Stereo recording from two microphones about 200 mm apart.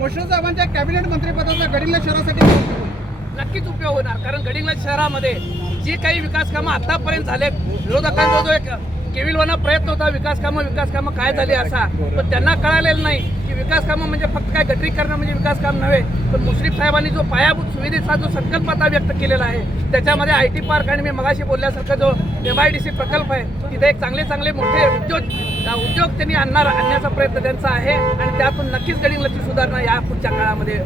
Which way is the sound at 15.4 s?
10° right (ahead or behind).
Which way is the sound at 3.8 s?
5° right (ahead or behind).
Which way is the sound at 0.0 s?
55° right (ahead or behind).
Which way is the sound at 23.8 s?
5° right (ahead or behind).